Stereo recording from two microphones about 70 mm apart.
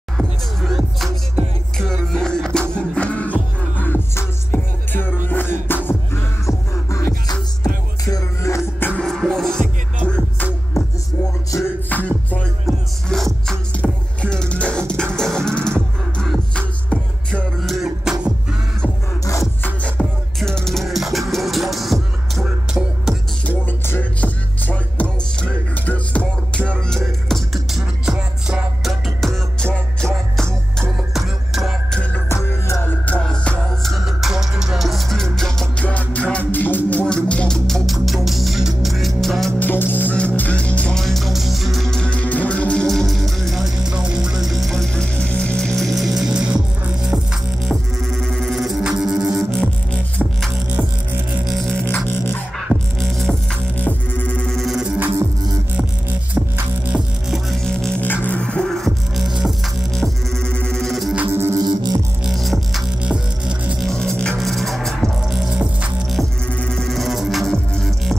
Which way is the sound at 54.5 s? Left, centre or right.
Centre.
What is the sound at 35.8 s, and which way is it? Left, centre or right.
Music, left.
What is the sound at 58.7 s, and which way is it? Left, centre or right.
Music, centre.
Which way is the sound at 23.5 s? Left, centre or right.
Left.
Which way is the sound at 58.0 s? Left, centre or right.
Left.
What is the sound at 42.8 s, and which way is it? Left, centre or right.
Music, centre.